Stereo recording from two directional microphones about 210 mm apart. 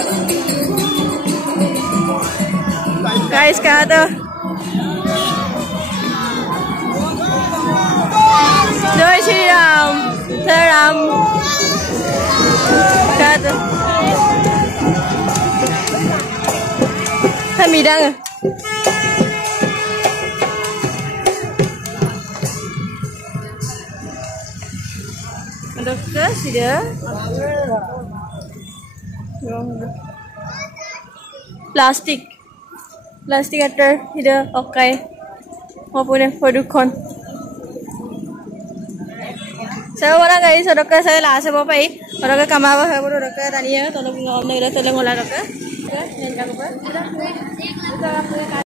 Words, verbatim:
Guys, kaya to. Jai Shri Ram. Jai Ram. Kaya to. Hai mì đang à? Ada ke sih dia? Plastik. Plastik atar tidak oke, maupun produk. Saya orang guys, orang ke saya lah sebab apa ini? Orang ke kamar apa? Orang ke tadi ya, tolong ngomong, tolong ngolah orang ke. Yang kamu apa?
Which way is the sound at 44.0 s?
35° right (ahead or behind).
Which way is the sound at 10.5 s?
5° right (ahead or behind).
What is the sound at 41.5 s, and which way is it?
A woman's voice, 5° right (ahead or behind).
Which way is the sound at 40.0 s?
15° right (ahead or behind).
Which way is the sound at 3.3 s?
10° right (ahead or behind).